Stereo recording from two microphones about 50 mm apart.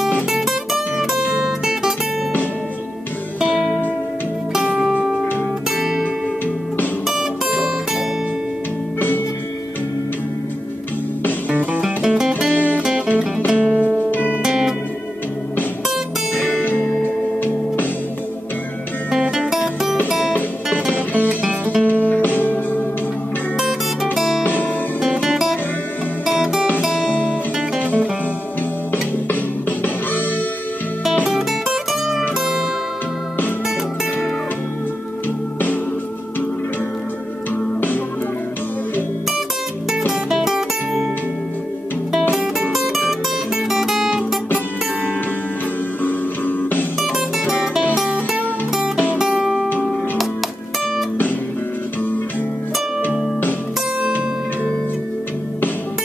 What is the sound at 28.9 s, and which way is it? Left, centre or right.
Music, left.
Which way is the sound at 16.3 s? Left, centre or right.
Left.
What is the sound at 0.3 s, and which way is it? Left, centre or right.
Music, centre.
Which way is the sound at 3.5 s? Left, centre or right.
Centre.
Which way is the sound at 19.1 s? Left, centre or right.
Centre.